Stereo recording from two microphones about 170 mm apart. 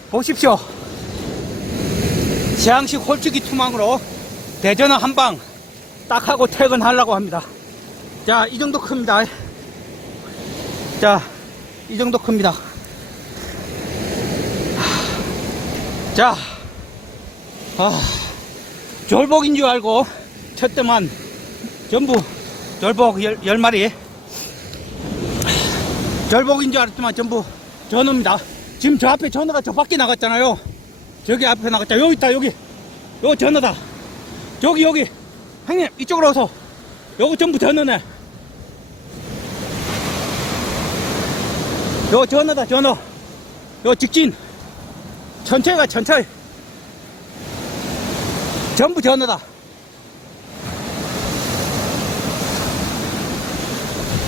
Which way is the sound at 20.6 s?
30° left (ahead or behind).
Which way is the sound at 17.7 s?
25° left (ahead or behind).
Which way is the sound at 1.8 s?
65° right (ahead or behind).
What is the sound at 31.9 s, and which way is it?
A man's voice, 35° left (ahead or behind).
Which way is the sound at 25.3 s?
35° left (ahead or behind).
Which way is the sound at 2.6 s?
Centre (ahead or behind).